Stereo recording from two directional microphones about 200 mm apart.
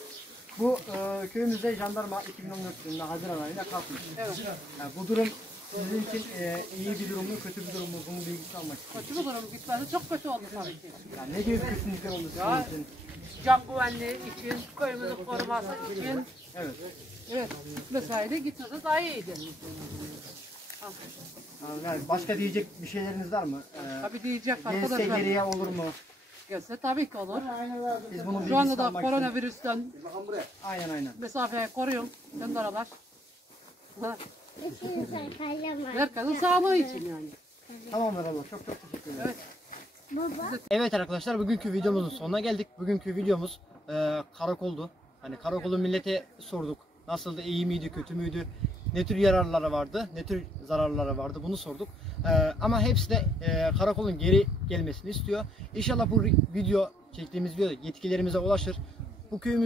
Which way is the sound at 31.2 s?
10° right (ahead or behind).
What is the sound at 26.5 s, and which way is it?
Speech, 10° right (ahead or behind).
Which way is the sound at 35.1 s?
30° left (ahead or behind).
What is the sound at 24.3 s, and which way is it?
Speech, 15° right (ahead or behind).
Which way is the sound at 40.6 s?
Centre (ahead or behind).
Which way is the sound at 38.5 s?
15° left (ahead or behind).